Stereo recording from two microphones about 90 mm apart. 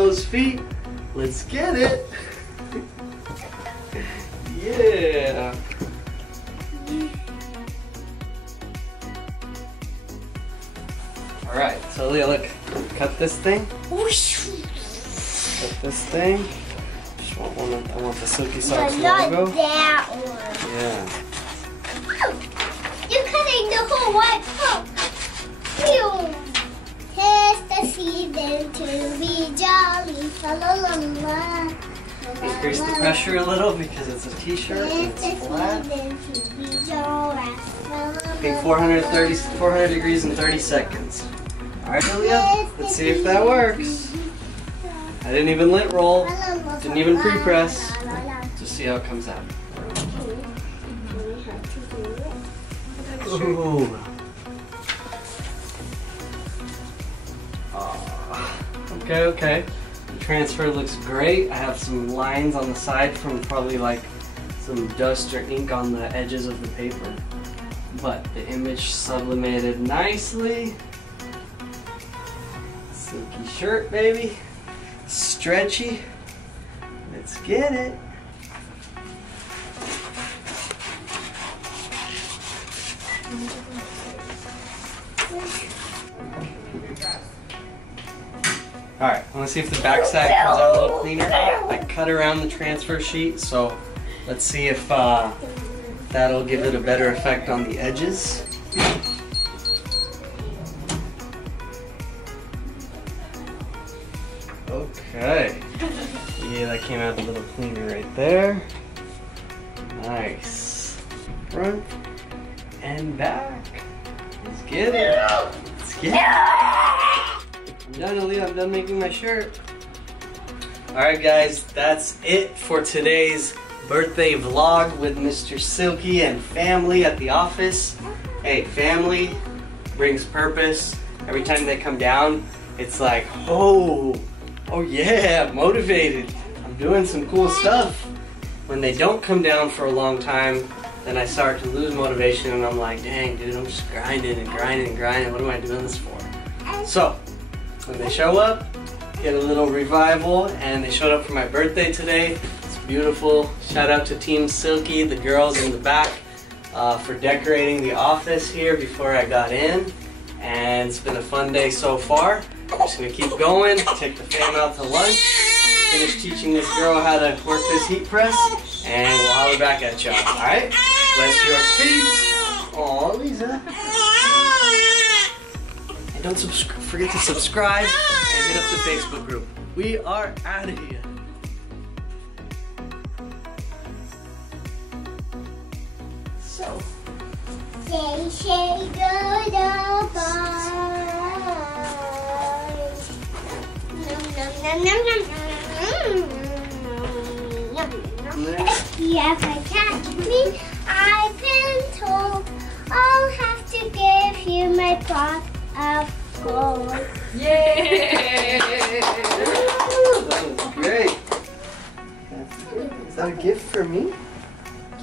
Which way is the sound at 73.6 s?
5° right (ahead or behind).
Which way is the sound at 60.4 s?
10° right (ahead or behind).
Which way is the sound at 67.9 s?
Centre (ahead or behind).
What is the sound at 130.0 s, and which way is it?
A man's voice, 20° right (ahead or behind).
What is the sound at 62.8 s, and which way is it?
Speech, 10° right (ahead or behind).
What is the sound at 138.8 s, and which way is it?
A man's voice, 20° right (ahead or behind).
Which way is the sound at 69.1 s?
5° right (ahead or behind).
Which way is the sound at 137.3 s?
Centre (ahead or behind).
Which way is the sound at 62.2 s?
5° right (ahead or behind).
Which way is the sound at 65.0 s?
10° right (ahead or behind).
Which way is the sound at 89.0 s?
5° right (ahead or behind).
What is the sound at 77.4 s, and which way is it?
Speech, 10° right (ahead or behind).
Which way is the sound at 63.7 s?
5° right (ahead or behind).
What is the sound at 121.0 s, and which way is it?
Speech, 5° right (ahead or behind).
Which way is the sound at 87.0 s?
5° right (ahead or behind).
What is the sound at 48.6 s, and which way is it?
Speech, 10° right (ahead or behind).